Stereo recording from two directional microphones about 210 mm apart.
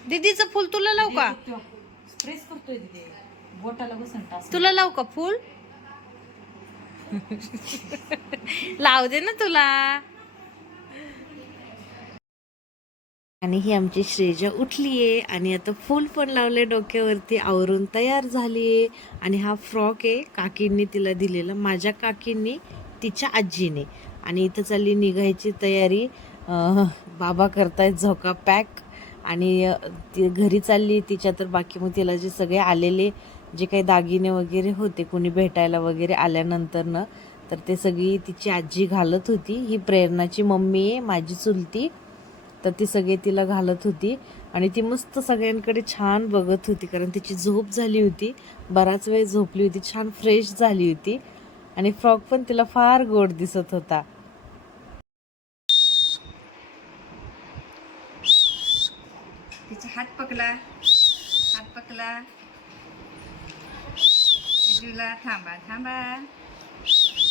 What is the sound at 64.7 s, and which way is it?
Speech, 10° right (ahead or behind).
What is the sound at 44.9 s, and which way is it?
A woman's voice, 30° left (ahead or behind).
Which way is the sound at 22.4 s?
30° left (ahead or behind).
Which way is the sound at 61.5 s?
5° right (ahead or behind).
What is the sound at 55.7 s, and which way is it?
Whistle, 5° right (ahead or behind).